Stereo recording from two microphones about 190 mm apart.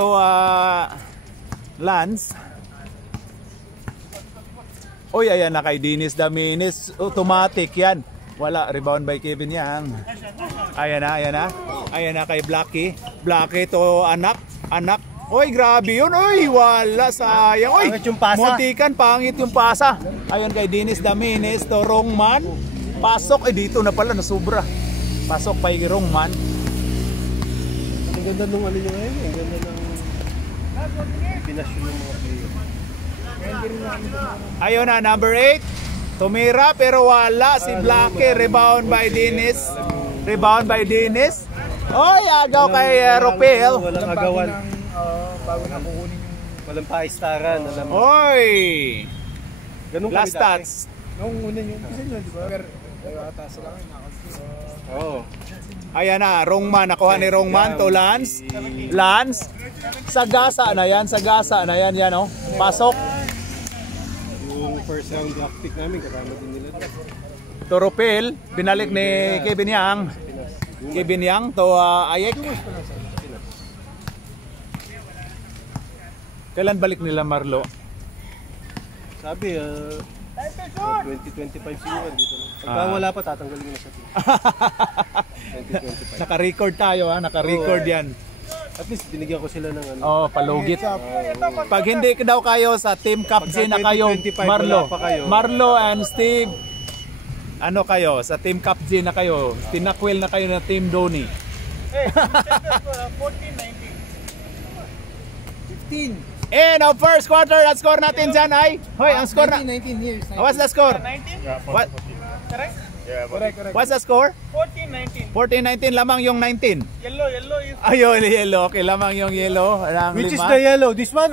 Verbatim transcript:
So, uh, Lance. Uy, ayan na kay Dinis Daminis. Automatic yan. Wala, rebound by Kevin Yang. Ayan na, ayan na. Ayan na kay Blacky. Blacky to anak, anak. Uy, grabe yun. Uy, wala, sayang. Uy, muntikan, pangit yung pasa. Ayan kay Dinis Daminis to Rongman. Pasok, eh dito na pala, nasubra. Pasok pa yung Rongman. Ang ganda nung ano nyo ngayon, ang ganda ng pinasyon ng mga player. Ayun na, number eight. Tumira pero wala si Blacky. Rebound by Dinis. Rebound by Dinis. Oy, agaw kay uh, Ropel. Walang agawan. Bago na kukunin yung walang paistaran. Oy! Last stats. Nung una yun, kasi yun, di ba? Pero atas lang yun. Oo. Ayan na, Rongman. Nakuha ni Rongman to Lance. Lance. Sagasa na yan. Sagasa na yan. Yan, oh. Pasok. Yung first round draft pick namin, kasama din nila. To Ropel. Binalik ni Kevin Yang. Kevin Yang to uh, Ayek. Kailan balik nila Marlo? Sabi, uh, twenty twenty-five siguro dito. Pagka wala pa, tatanggalin mo na sa team. twenty twenty-five. Naka-record tayo ha, naka-record oh, yan. At least binigyan ko sila ng ano. Oh, palugit. Oh, oh. Pag hindi daw kayo sa team captain na kayo, Marlo. Kayo. Marlo and Steve, ano kayo, sa team captain na kayo, tinakwil na kayo na team Donnie. Hey, fourteen nineteen. fifteen. And our first quarter, ang score natin dyan ay? Hoy, ang score na... nineteen years. What's the score? nineteen? Yeah, what? Correct? Yeah, correct, correct. What's the score? fourteen nineteen. fourteen nineteen, lamang yung nineteen. Yellow, yellow is... Ayun, yellow. Okay, lamang yung yellow. Which lima. Is the yellow? This one?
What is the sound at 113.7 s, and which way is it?
Speech, 40° right (ahead or behind).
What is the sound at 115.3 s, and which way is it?
Speech, 40° right (ahead or behind).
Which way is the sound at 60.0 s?
25° left (ahead or behind).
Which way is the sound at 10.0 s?
50° right (ahead or behind).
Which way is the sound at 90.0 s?
25° right (ahead or behind).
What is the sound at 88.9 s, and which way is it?
Speech, 5° right (ahead or behind).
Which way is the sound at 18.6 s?
40° right (ahead or behind).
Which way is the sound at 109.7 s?
25° left (ahead or behind).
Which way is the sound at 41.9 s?
30° left (ahead or behind).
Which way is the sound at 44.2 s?
15° left (ahead or behind).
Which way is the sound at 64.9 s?
55° left (ahead or behind).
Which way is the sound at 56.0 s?
40° right (ahead or behind).